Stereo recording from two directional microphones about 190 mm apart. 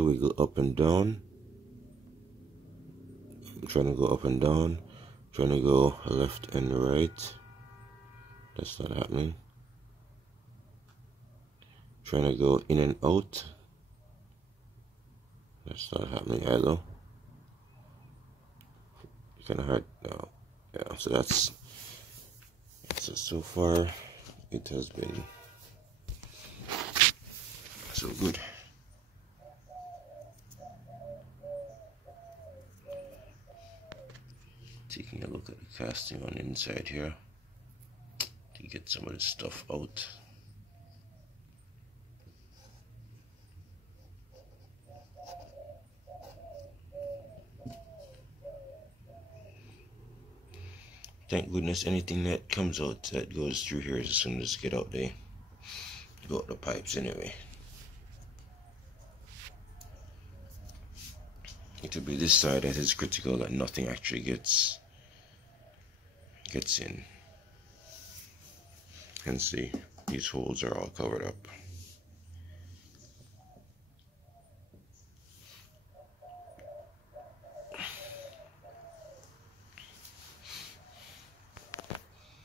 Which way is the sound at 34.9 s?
10° right (ahead or behind).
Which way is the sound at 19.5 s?
25° right (ahead or behind).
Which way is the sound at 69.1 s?
10° right (ahead or behind).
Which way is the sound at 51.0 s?
Centre (ahead or behind).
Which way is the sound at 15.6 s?
30° right (ahead or behind).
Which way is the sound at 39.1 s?
10° right (ahead or behind).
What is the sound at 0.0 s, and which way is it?
Speech, 25° right (ahead or behind).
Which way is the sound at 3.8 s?
25° right (ahead or behind).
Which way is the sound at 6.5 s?
20° right (ahead or behind).